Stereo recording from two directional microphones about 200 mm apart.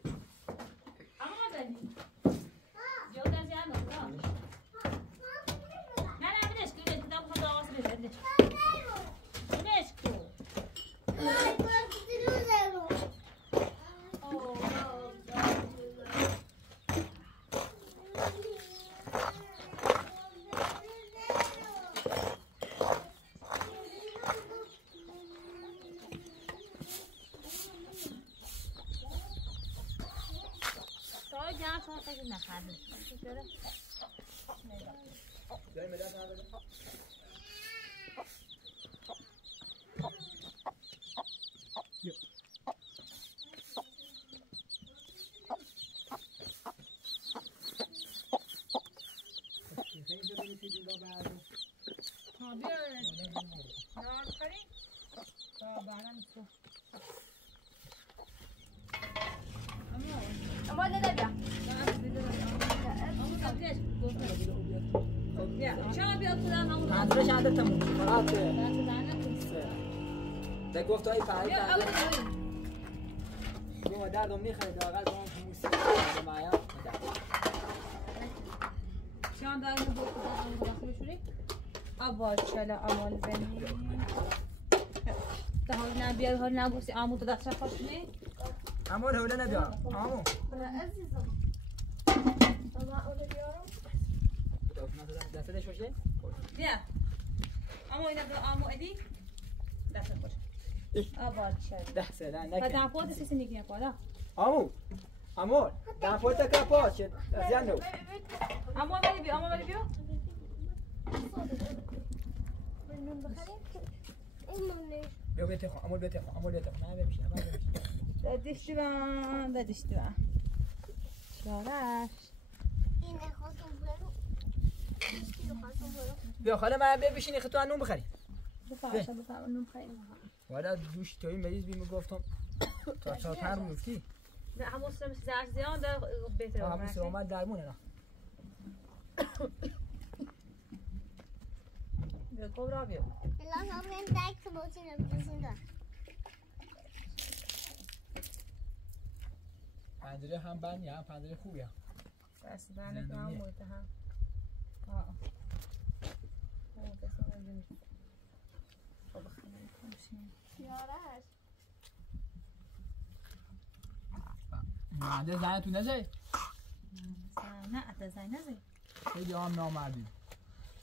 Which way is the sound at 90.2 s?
15° right (ahead or behind).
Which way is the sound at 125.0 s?
Centre (ahead or behind).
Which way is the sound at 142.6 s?
15° left (ahead or behind).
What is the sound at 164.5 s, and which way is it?
Dog, 25° right (ahead or behind).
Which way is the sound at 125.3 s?
Centre (ahead or behind).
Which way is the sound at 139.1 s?
25° left (ahead or behind).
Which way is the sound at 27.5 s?
30° right (ahead or behind).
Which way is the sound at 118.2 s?
40° right (ahead or behind).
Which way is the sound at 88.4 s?
20° right (ahead or behind).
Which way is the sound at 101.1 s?
45° right (ahead or behind).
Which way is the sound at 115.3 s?
40° left (ahead or behind).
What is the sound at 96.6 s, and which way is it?
Speech, 55° right (ahead or behind).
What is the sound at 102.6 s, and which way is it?
A woman's voice, 35° right (ahead or behind).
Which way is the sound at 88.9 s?
15° left (ahead or behind).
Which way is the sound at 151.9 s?
15° right (ahead or behind).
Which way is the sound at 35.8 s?
55° right (ahead or behind).